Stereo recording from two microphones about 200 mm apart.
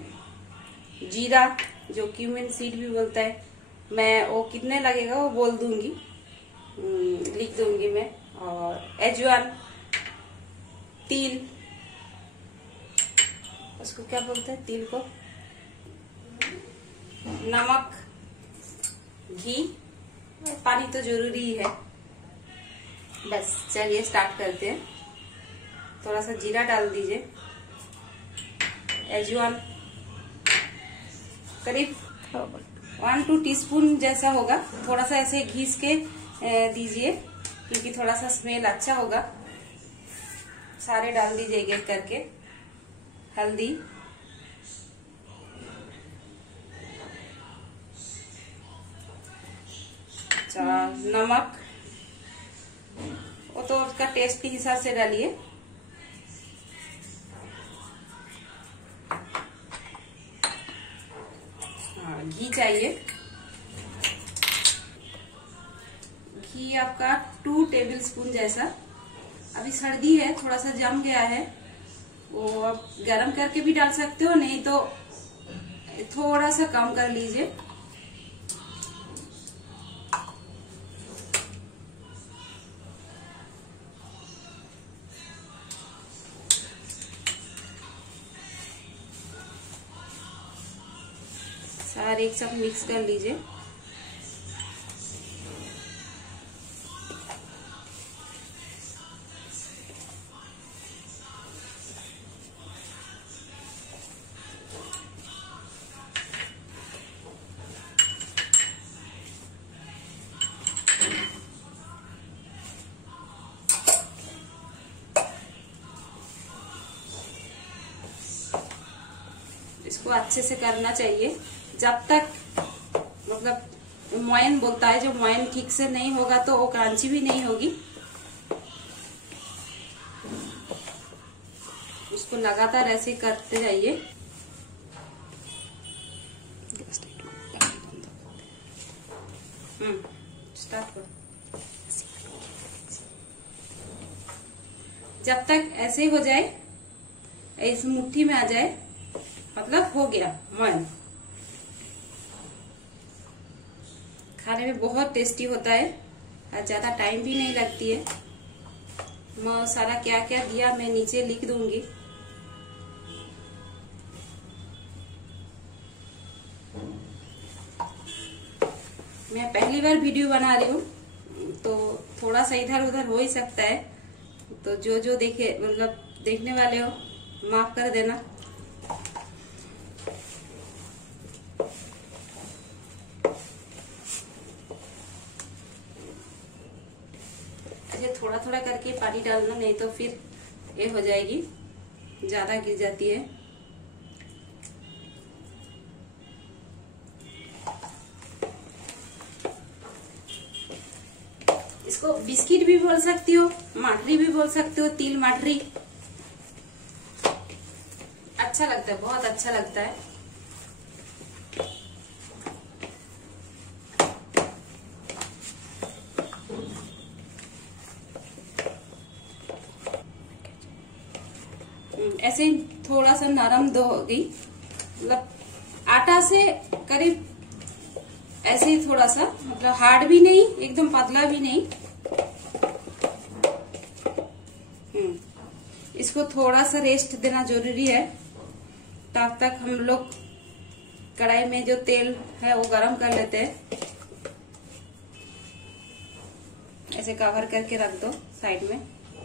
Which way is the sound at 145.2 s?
55° right (ahead or behind).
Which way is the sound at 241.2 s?
55° right (ahead or behind).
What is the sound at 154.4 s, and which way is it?
A woman's voice, 50° right (ahead or behind).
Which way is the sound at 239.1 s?
55° right (ahead or behind).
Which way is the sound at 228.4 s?
55° right (ahead or behind).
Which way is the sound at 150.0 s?
60° right (ahead or behind).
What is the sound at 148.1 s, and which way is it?
A woman's voice, 55° right (ahead or behind).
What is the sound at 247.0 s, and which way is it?
A woman's voice, 50° right (ahead or behind).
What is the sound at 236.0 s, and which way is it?
A woman's voice, 55° right (ahead or behind).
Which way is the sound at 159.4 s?
60° right (ahead or behind).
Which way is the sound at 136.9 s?
45° right (ahead or behind).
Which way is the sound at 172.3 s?
60° right (ahead or behind).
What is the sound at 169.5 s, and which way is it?
A woman's voice, 55° right (ahead or behind).